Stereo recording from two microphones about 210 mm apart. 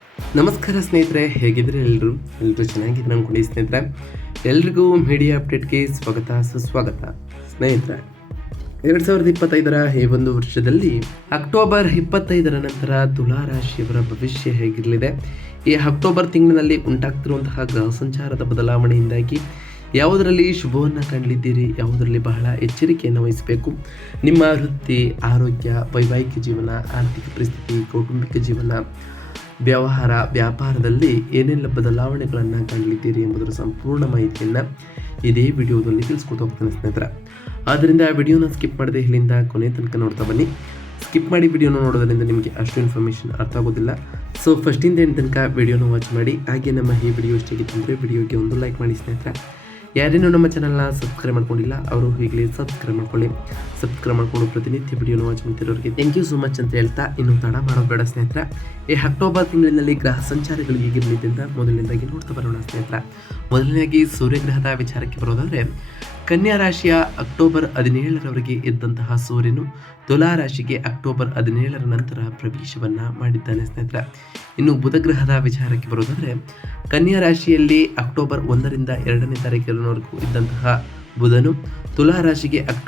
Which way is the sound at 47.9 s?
10° left (ahead or behind).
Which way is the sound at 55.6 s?
Centre (ahead or behind).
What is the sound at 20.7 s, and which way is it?
A man's voice, centre (ahead or behind).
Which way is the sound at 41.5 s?
10° left (ahead or behind).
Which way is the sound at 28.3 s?
15° left (ahead or behind).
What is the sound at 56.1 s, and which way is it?
Speech, 15° left (ahead or behind).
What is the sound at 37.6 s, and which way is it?
A man's voice, 5° left (ahead or behind).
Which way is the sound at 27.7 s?
Centre (ahead or behind).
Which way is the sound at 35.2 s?
10° left (ahead or behind).